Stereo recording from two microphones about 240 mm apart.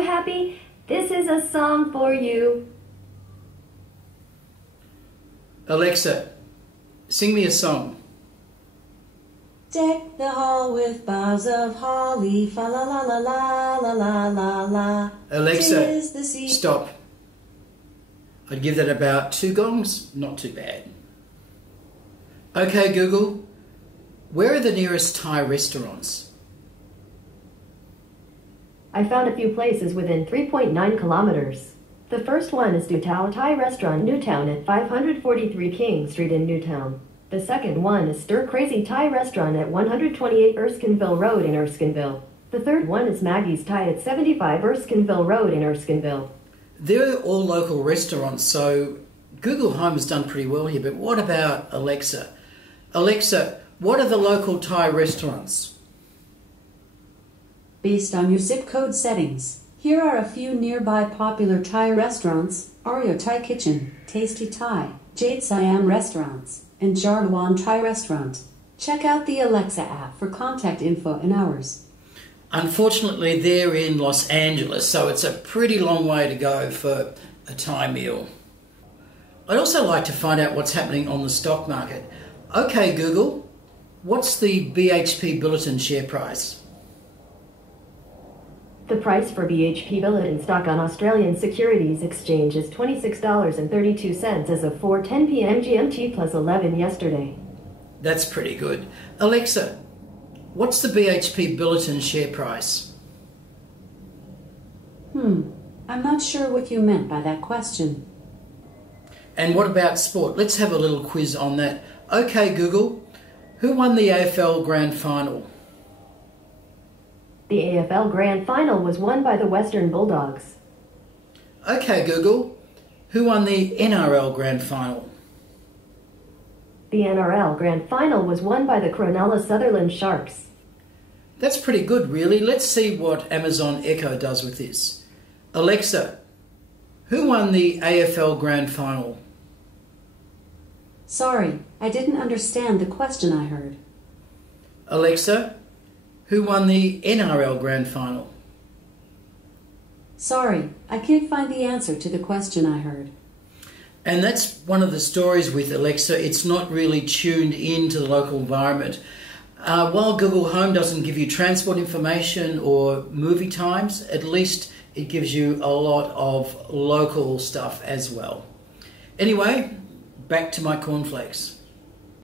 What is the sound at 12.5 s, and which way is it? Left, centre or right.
Mantra, centre.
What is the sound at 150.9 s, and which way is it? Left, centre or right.
Speech, centre.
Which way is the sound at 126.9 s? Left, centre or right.
Centre.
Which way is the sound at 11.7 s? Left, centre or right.
Centre.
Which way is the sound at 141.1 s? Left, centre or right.
Centre.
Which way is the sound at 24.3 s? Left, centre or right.
Centre.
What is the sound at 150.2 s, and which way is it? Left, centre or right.
Speech, centre.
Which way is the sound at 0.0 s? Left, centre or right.
Centre.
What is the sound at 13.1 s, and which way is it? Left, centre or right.
Speech, centre.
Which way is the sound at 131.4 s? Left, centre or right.
Centre.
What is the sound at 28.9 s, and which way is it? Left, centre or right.
A woman's voice, centre.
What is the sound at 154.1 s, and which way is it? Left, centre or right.
Speech, centre.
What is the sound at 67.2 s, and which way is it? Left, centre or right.
Speech, centre.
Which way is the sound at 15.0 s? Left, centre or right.
Centre.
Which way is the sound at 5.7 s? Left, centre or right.
Centre.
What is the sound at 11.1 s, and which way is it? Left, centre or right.
Mantra, centre.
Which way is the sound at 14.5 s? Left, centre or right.
Centre.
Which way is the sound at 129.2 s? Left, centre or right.
Centre.